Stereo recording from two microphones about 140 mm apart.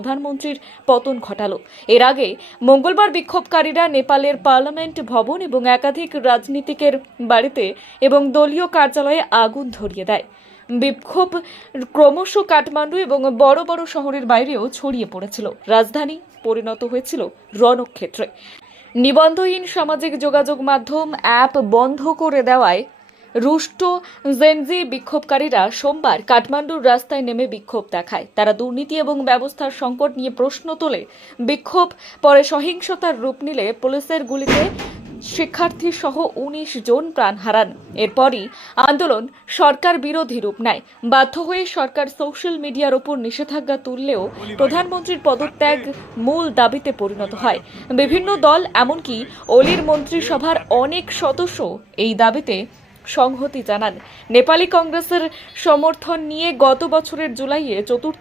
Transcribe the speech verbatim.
প্রধানমন্ত্রীর পতন ঘটালো। এর আগে মঙ্গলবার বিক্ষোভকারীরা নেপালের পার্লামেন্ট ভবন এবং একাধিক রাজনীতিকের বাড়িতে এবং দলীয় কার্যালয়ে আগুন ধরিয়ে দেয়। বিক্ষোভ ক্রমশ কাঠমান্ডু এবং বড় বড় শহরের বাইরেও ছড়িয়ে পড়েছিল। রাজধানী পরিণত হয়েছিল রণক্ষেত্রে। নিবন্ধহীন সামাজিক যোগাযোগ মাধ্যম অ্যাপ বন্ধ করে দেওয়ায় রুষ্ট জেনজি বিক্ষোভকারীরা সোমবার কাঠমান্ডুর রাস্তায় নেমে বিক্ষোভ দেখায়। তারা দুর্নীতি এবং ব্যবস্থার সংকট নিয়ে প্রশ্ন তোলে। বিক্ষোভ পরে সহিংসতার রূপ নিলে পুলিশের গুলিতে শিক্ষার্থী সহ উনিশ জন প্রাণ হারান। এরপরই আন্দোলন সরকার বিরোধী রূপ নেয়। বাধ্য হয়ে সরকার সোশ্যাল মিডিয়ার ওপর নিষেধাজ্ঞা তুললেও প্রধানমন্ত্রীর পদত্যাগ মূল দাবিতে পরিণত হয়। বিভিন্ন দল এমনকি অলির মন্ত্রিসভার অনেক সদস্য এই দাবিতে সংহতি জানান। নেপালি কংগ্রেসের সমর্থন নিয়ে গত বছরের জুলাইয়ে চতুর্থ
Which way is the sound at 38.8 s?
10° left (ahead or behind).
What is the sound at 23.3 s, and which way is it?
Speech, 5° left (ahead or behind).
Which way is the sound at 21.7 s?
10° left (ahead or behind).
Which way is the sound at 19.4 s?
10° left (ahead or behind).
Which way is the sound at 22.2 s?
Centre (ahead or behind).